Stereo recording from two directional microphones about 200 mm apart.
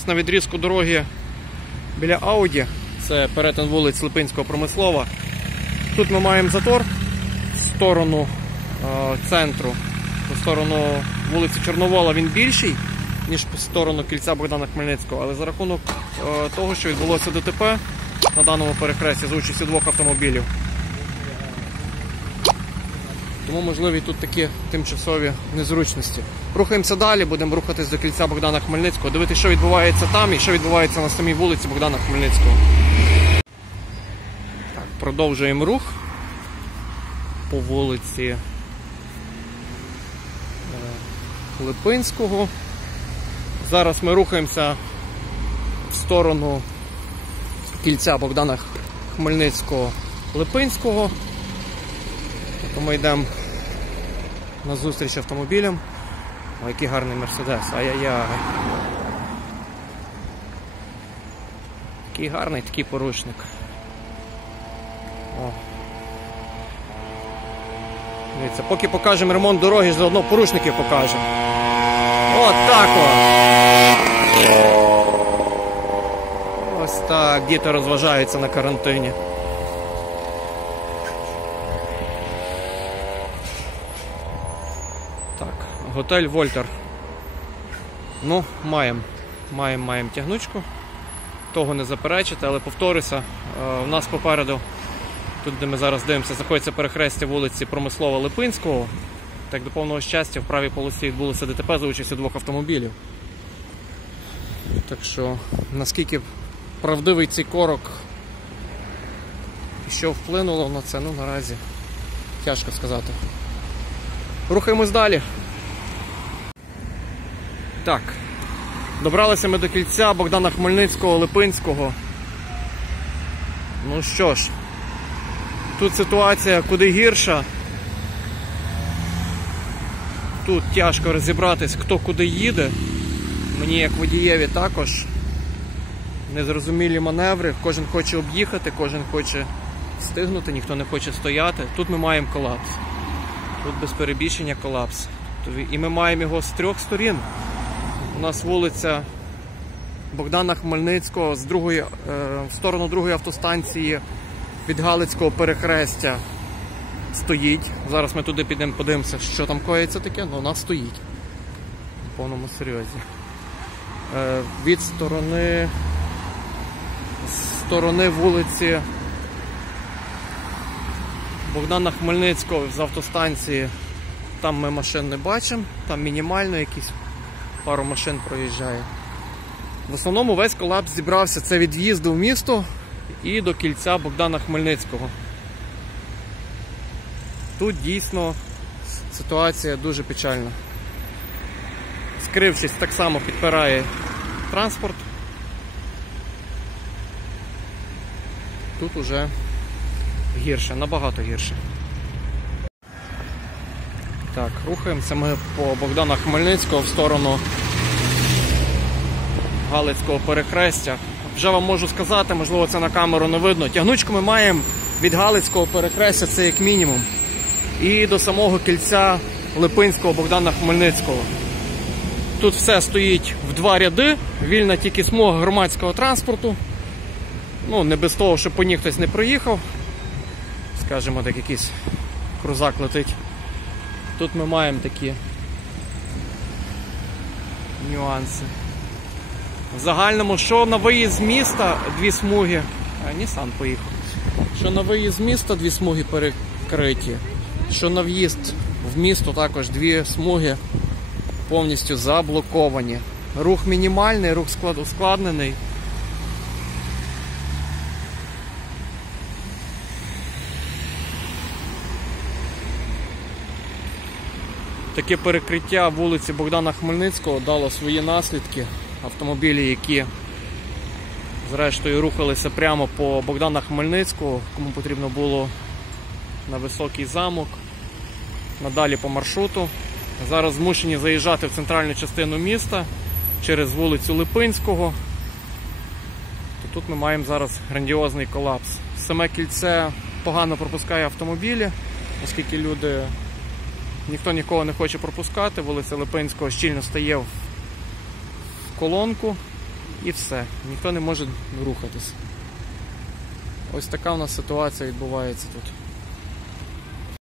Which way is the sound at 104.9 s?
25° left (ahead or behind).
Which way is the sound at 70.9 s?
10° left (ahead or behind).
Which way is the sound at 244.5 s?
25° left (ahead or behind).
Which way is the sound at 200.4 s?
10° left (ahead or behind).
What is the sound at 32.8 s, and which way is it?
Vehicle, 45° right (ahead or behind).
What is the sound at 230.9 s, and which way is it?
Speech, 10° left (ahead or behind).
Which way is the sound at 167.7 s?
20° left (ahead or behind).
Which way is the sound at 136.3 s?
10° left (ahead or behind).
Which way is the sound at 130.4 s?
10° left (ahead or behind).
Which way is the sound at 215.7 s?
25° left (ahead or behind).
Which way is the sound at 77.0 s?
20° left (ahead or behind).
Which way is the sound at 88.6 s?
Centre (ahead or behind).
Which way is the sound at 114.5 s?
15° left (ahead or behind).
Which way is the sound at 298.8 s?
15° left (ahead or behind).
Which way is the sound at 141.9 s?
5° left (ahead or behind).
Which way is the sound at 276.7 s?
Centre (ahead or behind).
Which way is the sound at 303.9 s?
15° left (ahead or behind).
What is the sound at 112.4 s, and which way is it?
Speech, 25° left (ahead or behind).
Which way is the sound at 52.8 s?
15° left (ahead or behind).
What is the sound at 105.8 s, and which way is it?
Speech, 15° left (ahead or behind).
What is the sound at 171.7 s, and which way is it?
Speech, 5° left (ahead or behind).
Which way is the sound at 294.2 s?
10° left (ahead or behind).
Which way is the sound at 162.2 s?
10° left (ahead or behind).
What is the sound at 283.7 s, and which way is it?
Speech, 10° left (ahead or behind).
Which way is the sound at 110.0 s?
15° left (ahead or behind).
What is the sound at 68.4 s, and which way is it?
Speech, 15° left (ahead or behind).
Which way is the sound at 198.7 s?
20° left (ahead or behind).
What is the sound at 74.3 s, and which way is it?
Vehicle, 40° right (ahead or behind).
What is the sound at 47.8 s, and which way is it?
Speech, 15° left (ahead or behind).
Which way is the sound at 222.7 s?
5° left (ahead or behind).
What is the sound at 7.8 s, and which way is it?
Speech, 10° left (ahead or behind).